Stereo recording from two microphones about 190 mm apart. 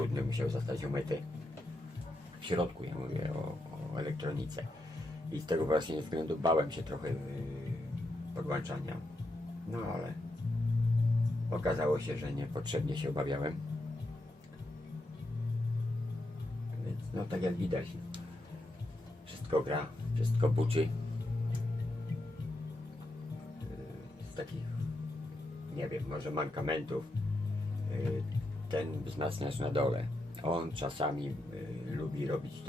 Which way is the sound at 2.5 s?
30° right (ahead or behind).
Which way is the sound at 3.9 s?
20° right (ahead or behind).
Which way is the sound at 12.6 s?
25° right (ahead or behind).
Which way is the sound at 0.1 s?
20° right (ahead or behind).